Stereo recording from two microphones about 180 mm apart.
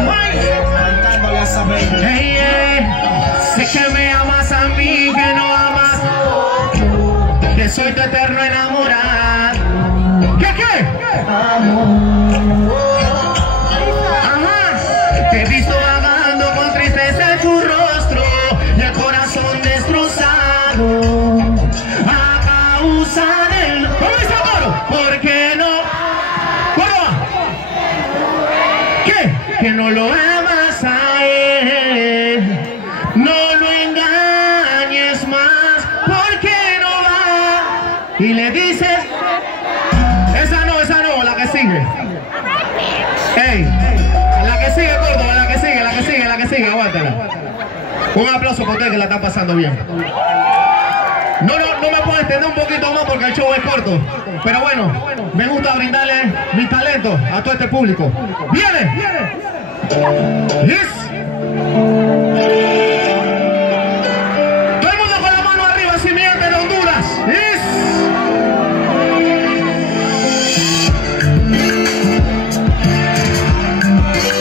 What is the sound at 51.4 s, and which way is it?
A man's voice, 50° left (ahead or behind).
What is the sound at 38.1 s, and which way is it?
A man's voice, 45° left (ahead or behind).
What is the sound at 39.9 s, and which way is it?
Music, 45° left (ahead or behind).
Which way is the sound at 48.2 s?
45° left (ahead or behind).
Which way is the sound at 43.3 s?
50° left (ahead or behind).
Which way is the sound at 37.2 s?
45° left (ahead or behind).